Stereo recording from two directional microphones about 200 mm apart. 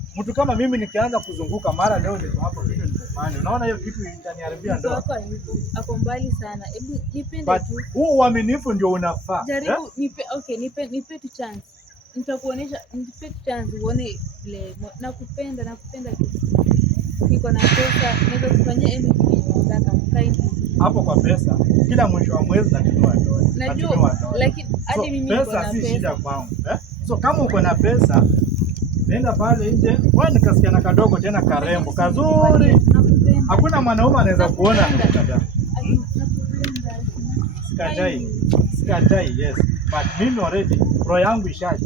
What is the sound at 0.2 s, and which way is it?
Speech, centre (ahead or behind).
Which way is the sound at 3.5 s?
Centre (ahead or behind).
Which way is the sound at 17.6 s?
55° left (ahead or behind).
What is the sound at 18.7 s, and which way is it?
Speech, centre (ahead or behind).